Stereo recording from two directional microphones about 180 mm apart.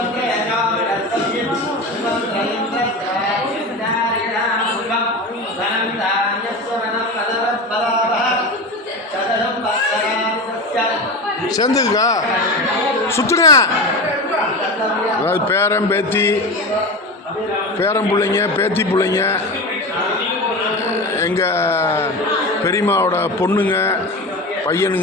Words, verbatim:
சேர்ந்துக்கா சுத்துங்க. அதாவது பேரன் பேத்தி, பேரன் பிள்ளைங்க, பேத்தி பிள்ளைங்க, எங்கள் பெரியம்மாவோட பொண்ணுங்க, பையனுங்க.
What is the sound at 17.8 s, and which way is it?
A man's voice, 15° left (ahead or behind).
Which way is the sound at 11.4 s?
20° left (ahead or behind).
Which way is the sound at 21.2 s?
15° left (ahead or behind).